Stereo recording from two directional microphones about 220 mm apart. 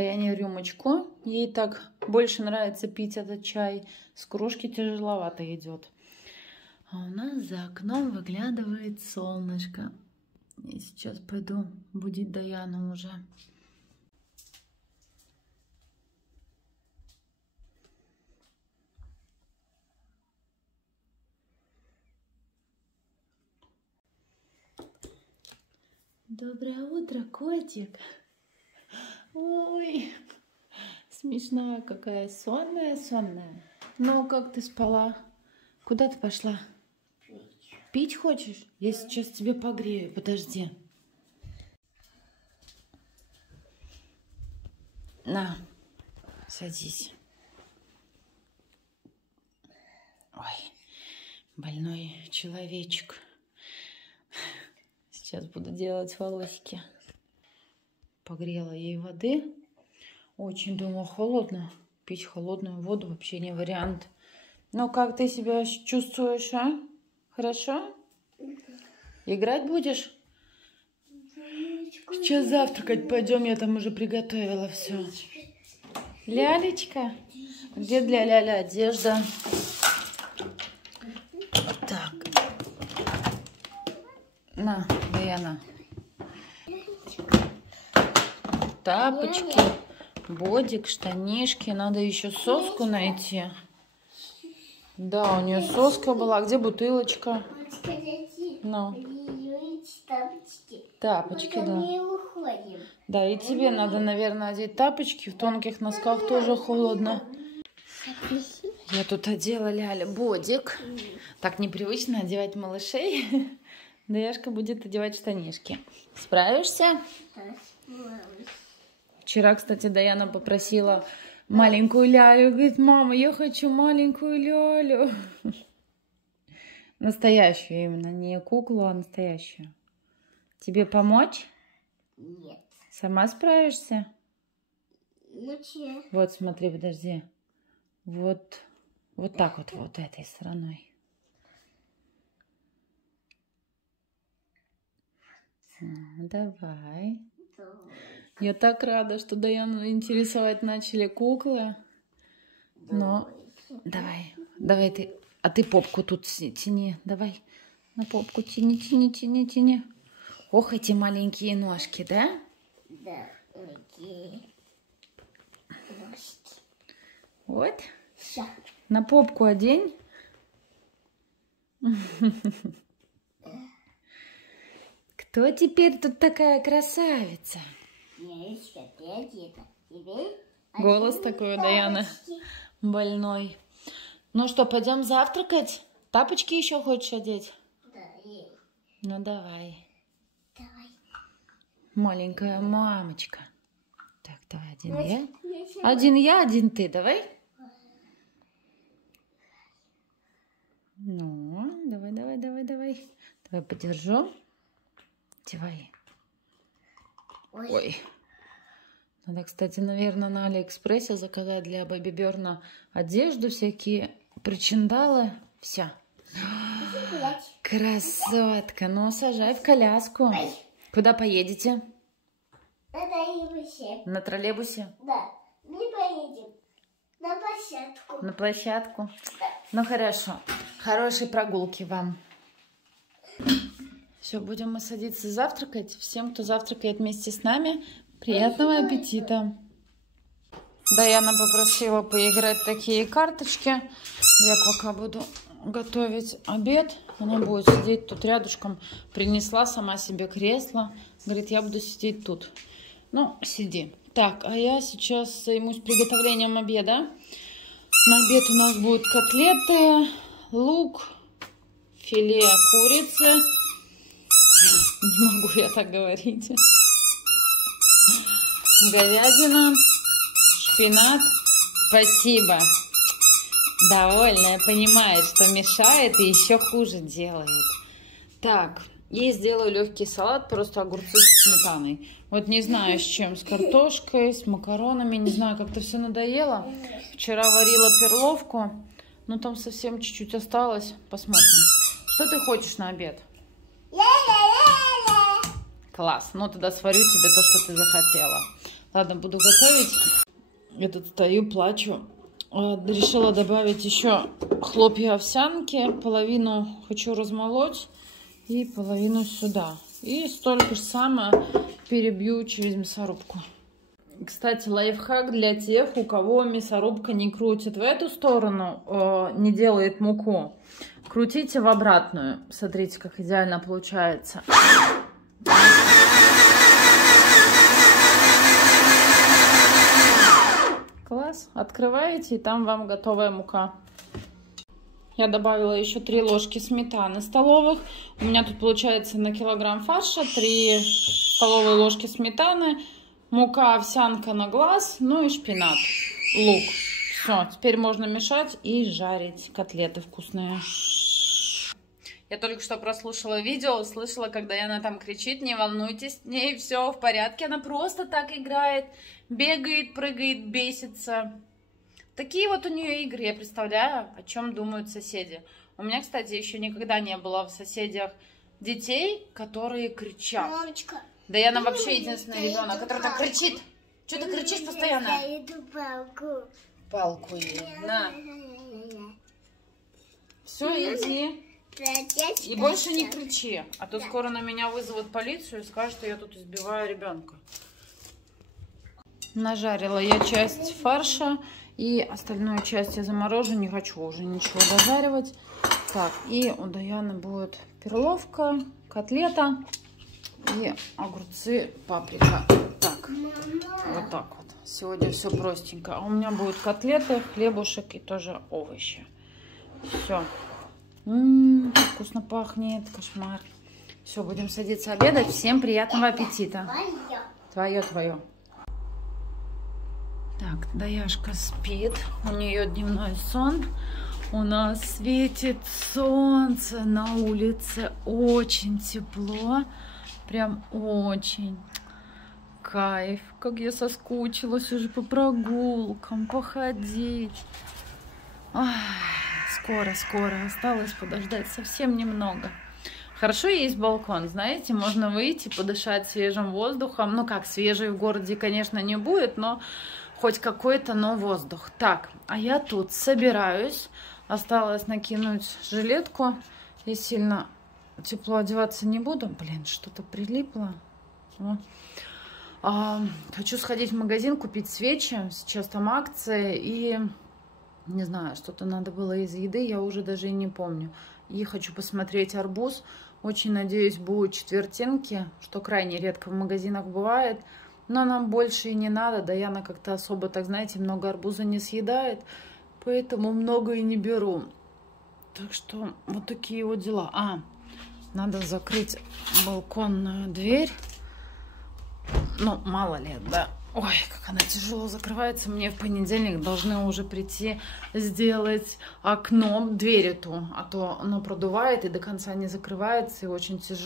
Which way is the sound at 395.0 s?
20° right (ahead or behind).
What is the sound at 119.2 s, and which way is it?
A woman's voice, 50° right (ahead or behind).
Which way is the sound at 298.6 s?
30° left (ahead or behind).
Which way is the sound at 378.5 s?
10° right (ahead or behind).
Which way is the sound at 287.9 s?
5° left (ahead or behind).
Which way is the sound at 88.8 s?
Centre (ahead or behind).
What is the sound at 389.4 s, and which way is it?
Speech, centre (ahead or behind).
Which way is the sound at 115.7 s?
25° right (ahead or behind).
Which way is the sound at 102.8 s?
30° right (ahead or behind).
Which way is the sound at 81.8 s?
Centre (ahead or behind).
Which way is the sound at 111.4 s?
Centre (ahead or behind).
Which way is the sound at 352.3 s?
Centre (ahead or behind).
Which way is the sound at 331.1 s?
15° right (ahead or behind).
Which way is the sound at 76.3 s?
5° right (ahead or behind).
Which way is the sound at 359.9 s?
5° right (ahead or behind).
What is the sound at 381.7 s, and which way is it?
A woman's voice, 5° right (ahead or behind).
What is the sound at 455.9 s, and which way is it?
A woman's voice, 15° right (ahead or behind).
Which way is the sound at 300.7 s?
30° right (ahead or behind).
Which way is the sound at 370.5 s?
30° right (ahead or behind).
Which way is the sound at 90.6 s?
5° right (ahead or behind).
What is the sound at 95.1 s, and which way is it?
Speech, 15° right (ahead or behind).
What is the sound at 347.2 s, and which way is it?
Speech, 20° right (ahead or behind).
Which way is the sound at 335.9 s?
25° right (ahead or behind).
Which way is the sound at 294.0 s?
20° left (ahead or behind).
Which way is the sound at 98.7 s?
25° right (ahead or behind).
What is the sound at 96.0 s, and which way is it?
A woman's voice, 15° right (ahead or behind).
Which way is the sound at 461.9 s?
10° right (ahead or behind).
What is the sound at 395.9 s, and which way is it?
Speech, 15° right (ahead or behind).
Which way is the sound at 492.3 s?
10° right (ahead or behind).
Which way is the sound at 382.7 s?
15° left (ahead or behind).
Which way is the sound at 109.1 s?
Centre (ahead or behind).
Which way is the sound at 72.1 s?
5° right (ahead or behind).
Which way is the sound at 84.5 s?
10° right (ahead or behind).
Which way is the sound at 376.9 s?
10° left (ahead or behind).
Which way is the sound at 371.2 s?
Centre (ahead or behind).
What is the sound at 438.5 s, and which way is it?
Gasp, centre (ahead or behind).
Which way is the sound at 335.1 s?
25° right (ahead or behind).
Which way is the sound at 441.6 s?
5° right (ahead or behind).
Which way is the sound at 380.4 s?
15° left (ahead or behind).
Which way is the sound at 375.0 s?
10° right (ahead or behind).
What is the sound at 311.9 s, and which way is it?
A woman's voice, 20° right (ahead or behind).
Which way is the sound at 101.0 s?
20° right (ahead or behind).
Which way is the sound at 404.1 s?
15° right (ahead or behind).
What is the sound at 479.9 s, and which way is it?
Speech, 15° right (ahead or behind).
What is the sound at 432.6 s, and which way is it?
A woman's voice, 5° right (ahead or behind).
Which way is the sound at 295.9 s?
5° left (ahead or behind).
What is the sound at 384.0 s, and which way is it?
A woman's voice, centre (ahead or behind).